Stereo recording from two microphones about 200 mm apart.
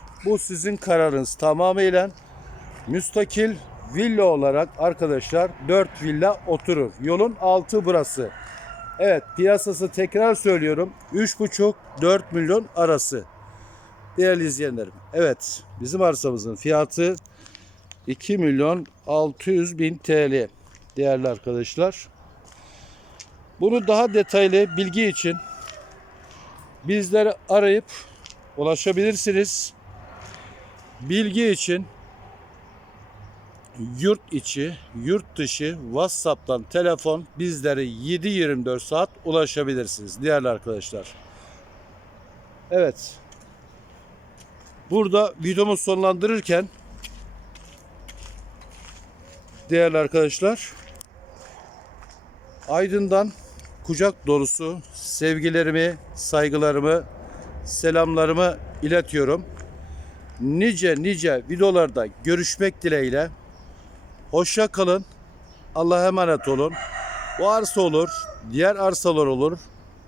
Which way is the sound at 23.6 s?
5° right (ahead or behind).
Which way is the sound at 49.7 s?
Centre (ahead or behind).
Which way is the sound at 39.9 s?
20° left (ahead or behind).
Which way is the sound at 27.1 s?
5° left (ahead or behind).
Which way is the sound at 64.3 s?
Centre (ahead or behind).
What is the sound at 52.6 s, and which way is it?
Speech, centre (ahead or behind).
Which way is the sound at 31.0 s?
Centre (ahead or behind).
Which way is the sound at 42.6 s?
15° right (ahead or behind).